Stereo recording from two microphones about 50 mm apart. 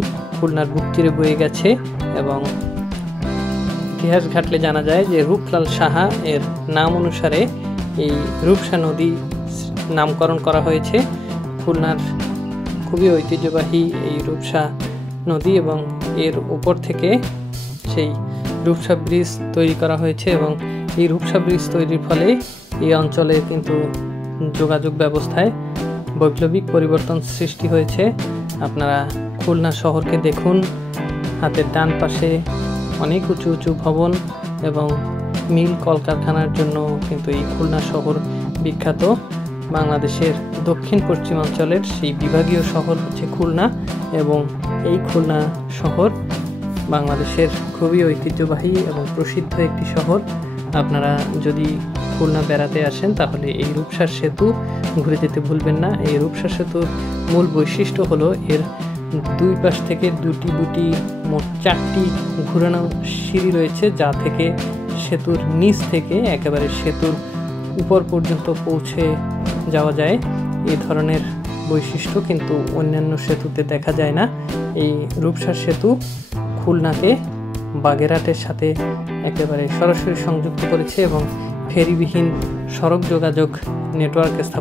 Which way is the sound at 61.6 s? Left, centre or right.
Left.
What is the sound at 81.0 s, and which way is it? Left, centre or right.
Speech, left.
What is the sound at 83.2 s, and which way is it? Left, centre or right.
Speech, left.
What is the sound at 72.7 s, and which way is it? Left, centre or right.
Speech, left.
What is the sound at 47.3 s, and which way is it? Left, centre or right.
Speech, left.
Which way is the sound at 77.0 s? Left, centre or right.
Left.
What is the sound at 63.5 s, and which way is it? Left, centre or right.
Speech, left.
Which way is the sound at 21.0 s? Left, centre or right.
Left.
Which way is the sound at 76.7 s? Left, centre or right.
Left.